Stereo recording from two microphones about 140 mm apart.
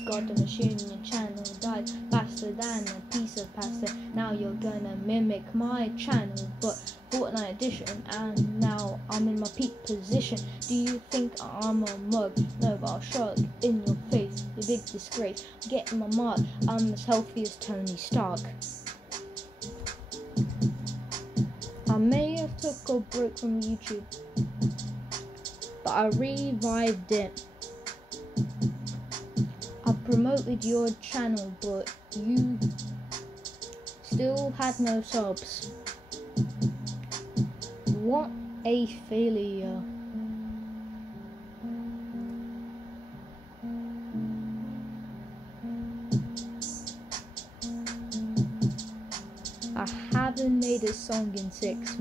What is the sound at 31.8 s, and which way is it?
Speech, 35° right (ahead or behind).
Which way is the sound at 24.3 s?
30° right (ahead or behind).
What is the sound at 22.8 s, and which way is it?
Speech, 30° right (ahead or behind).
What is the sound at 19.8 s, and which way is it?
Music, 30° right (ahead or behind).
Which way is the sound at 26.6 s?
10° left (ahead or behind).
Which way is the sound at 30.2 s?
5° left (ahead or behind).